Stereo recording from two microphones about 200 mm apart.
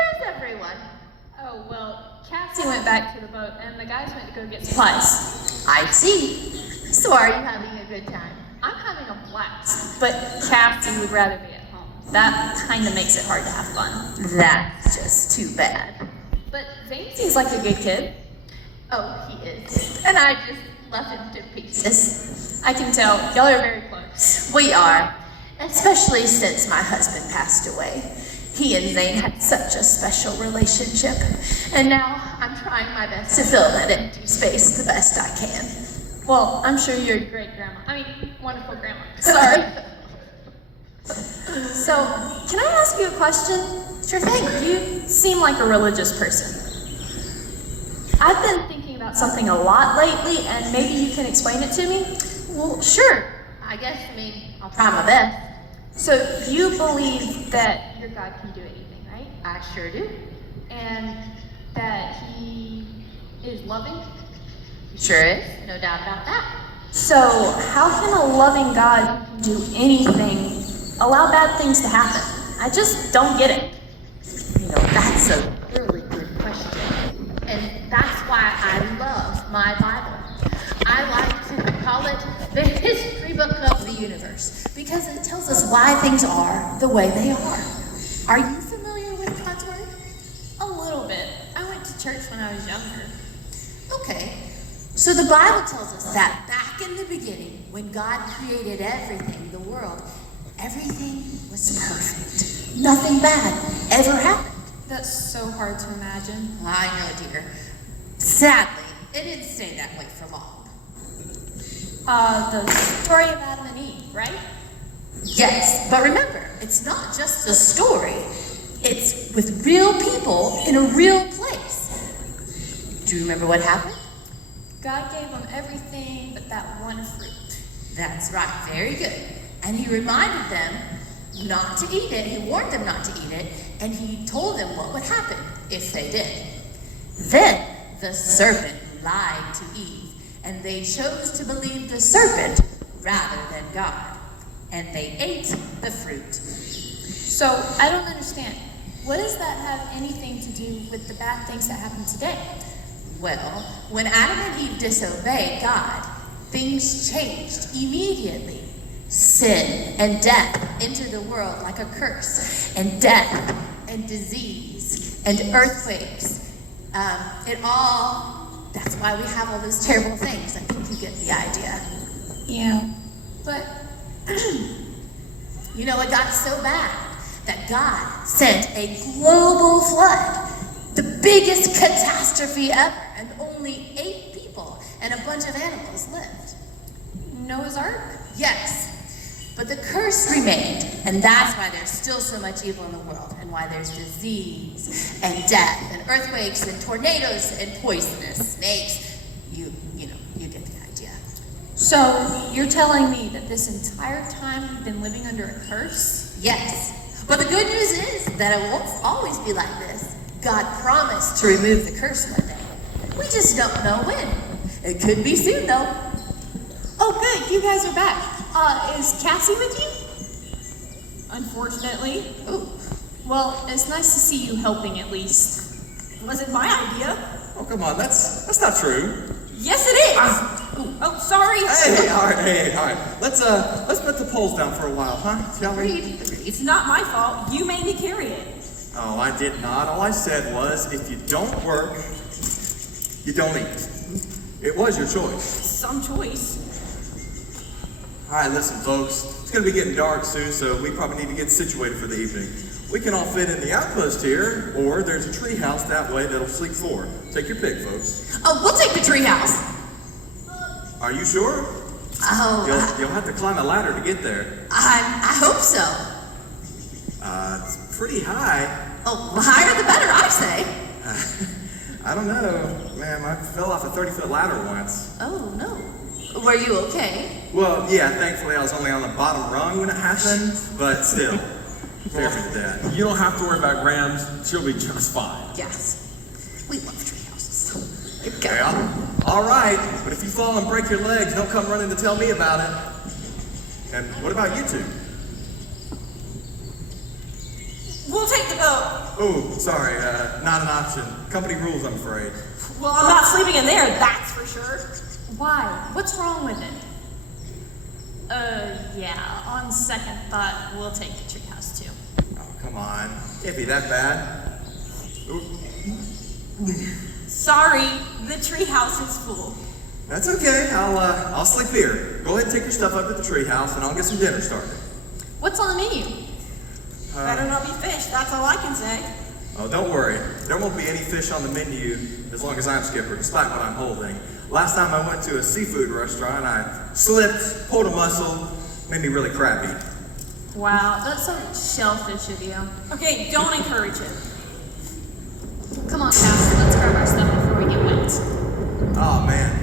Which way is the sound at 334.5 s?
40° left (ahead or behind).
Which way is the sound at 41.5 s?
55° left (ahead or behind).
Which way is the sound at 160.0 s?
45° left (ahead or behind).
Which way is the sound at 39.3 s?
55° left (ahead or behind).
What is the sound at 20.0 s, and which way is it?
A woman's voice, 55° left (ahead or behind).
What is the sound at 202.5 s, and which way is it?
A woman's voice, 45° left (ahead or behind).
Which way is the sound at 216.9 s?
40° left (ahead or behind).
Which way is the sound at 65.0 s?
55° left (ahead or behind).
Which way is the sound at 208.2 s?
45° left (ahead or behind).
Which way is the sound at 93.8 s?
40° left (ahead or behind).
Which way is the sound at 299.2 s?
45° left (ahead or behind).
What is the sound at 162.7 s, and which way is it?
A woman's voice, 45° left (ahead or behind).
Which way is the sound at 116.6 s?
45° left (ahead or behind).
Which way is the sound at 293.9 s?
45° left (ahead or behind).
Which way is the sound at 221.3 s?
45° left (ahead or behind).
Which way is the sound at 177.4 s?
40° left (ahead or behind).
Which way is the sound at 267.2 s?
40° left (ahead or behind).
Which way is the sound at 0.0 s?
55° left (ahead or behind).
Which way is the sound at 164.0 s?
40° left (ahead or behind).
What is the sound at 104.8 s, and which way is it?
A woman's voice, 45° left (ahead or behind).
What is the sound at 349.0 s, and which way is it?
A woman's voice, 45° left (ahead or behind).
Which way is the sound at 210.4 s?
45° left (ahead or behind).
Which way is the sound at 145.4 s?
45° left (ahead or behind).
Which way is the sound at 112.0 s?
45° left (ahead or behind).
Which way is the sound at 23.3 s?
55° left (ahead or behind).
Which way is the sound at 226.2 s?
45° left (ahead or behind).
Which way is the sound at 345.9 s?
45° left (ahead or behind).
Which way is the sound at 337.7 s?
40° left (ahead or behind).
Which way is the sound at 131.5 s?
45° left (ahead or behind).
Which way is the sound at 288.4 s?
40° left (ahead or behind).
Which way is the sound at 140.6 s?
45° left (ahead or behind).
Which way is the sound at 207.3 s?
45° left (ahead or behind).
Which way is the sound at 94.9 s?
45° left (ahead or behind).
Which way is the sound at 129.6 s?
45° left (ahead or behind).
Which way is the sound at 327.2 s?
45° left (ahead or behind).